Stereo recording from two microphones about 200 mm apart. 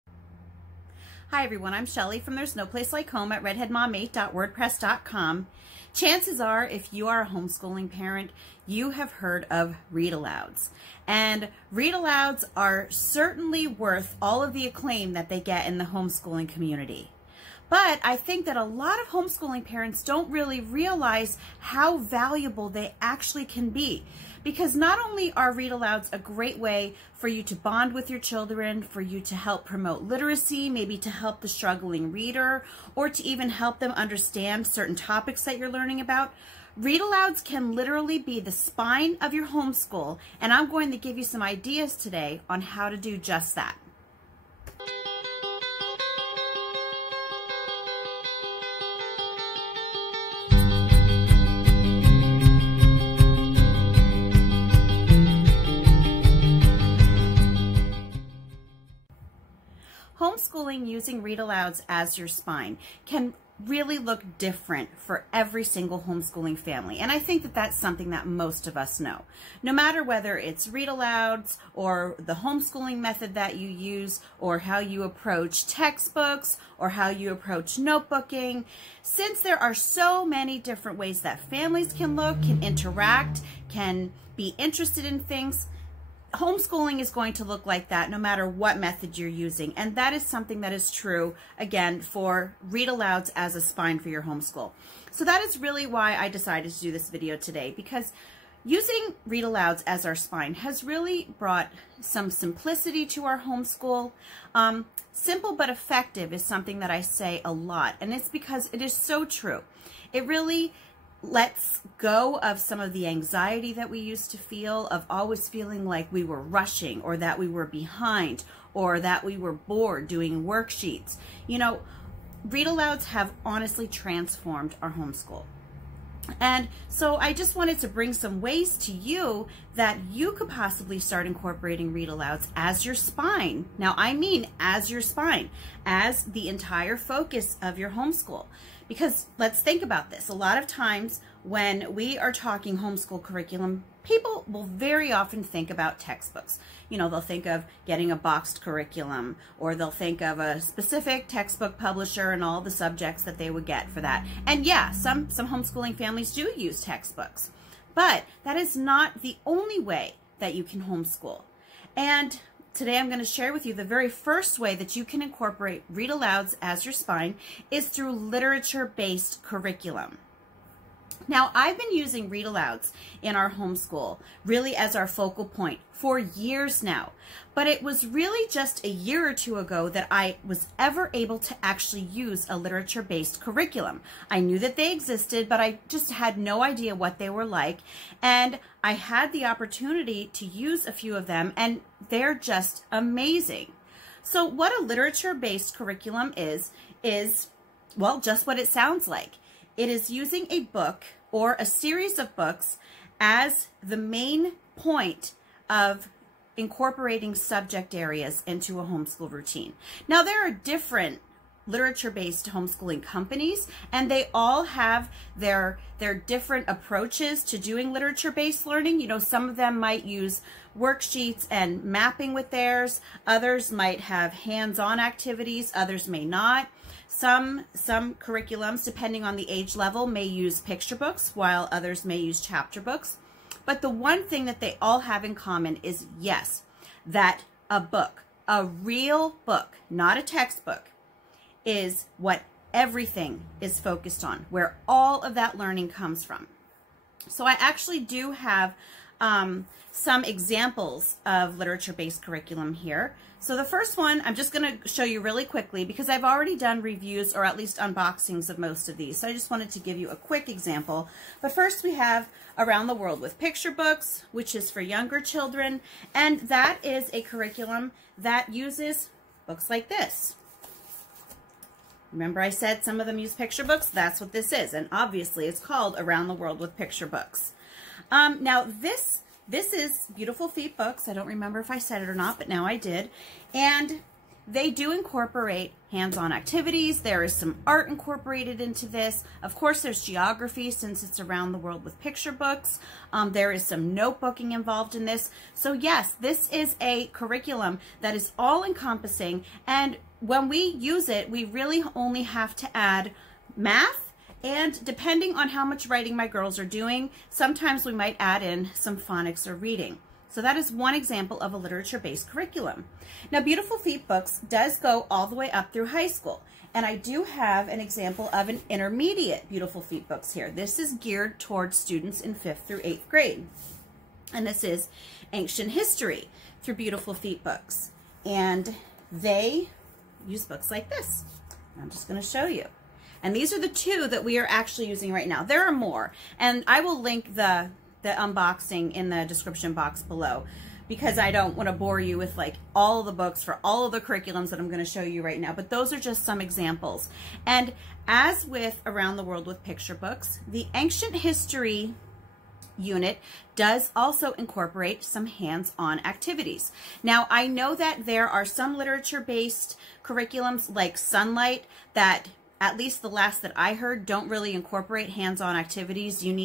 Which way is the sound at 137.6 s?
5° right (ahead or behind).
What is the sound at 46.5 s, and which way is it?
Music, 35° right (ahead or behind).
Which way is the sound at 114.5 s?
5° right (ahead or behind).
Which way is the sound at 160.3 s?
5° right (ahead or behind).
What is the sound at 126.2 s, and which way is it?
A woman's voice, 10° right (ahead or behind).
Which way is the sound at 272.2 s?
Centre (ahead or behind).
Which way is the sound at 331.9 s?
10° right (ahead or behind).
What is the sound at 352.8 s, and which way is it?
A woman's voice, 5° right (ahead or behind).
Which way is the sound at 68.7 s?
10° right (ahead or behind).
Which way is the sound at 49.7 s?
35° right (ahead or behind).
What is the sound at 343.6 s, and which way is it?
A woman's voice, 5° right (ahead or behind).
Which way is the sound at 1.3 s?
10° right (ahead or behind).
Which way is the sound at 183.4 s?
5° right (ahead or behind).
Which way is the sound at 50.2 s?
20° right (ahead or behind).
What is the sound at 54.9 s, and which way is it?
Music, 35° right (ahead or behind).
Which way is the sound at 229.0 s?
5° right (ahead or behind).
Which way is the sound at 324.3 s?
5° right (ahead or behind).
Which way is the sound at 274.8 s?
Centre (ahead or behind).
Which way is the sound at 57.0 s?
Centre (ahead or behind).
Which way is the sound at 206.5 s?
5° right (ahead or behind).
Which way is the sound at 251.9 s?
5° right (ahead or behind).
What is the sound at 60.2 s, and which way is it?
A woman's voice, 10° right (ahead or behind).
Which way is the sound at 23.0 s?
10° right (ahead or behind).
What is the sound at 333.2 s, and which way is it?
A woman's voice, centre (ahead or behind).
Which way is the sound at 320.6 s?
Centre (ahead or behind).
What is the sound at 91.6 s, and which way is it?
A woman's voice, 5° right (ahead or behind).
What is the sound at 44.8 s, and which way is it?
Music, 20° right (ahead or behind).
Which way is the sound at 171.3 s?
5° right (ahead or behind).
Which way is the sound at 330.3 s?
Centre (ahead or behind).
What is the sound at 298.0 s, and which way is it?
A woman's voice, 5° right (ahead or behind).